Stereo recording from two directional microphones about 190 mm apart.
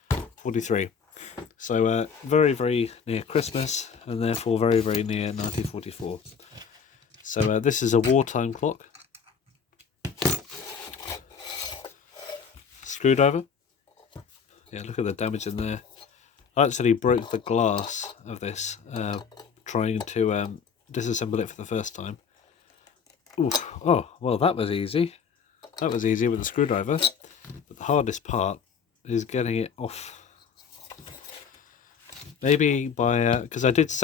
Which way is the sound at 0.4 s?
40° left (ahead or behind).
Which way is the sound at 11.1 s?
20° left (ahead or behind).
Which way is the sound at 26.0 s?
45° left (ahead or behind).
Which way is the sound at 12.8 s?
40° left (ahead or behind).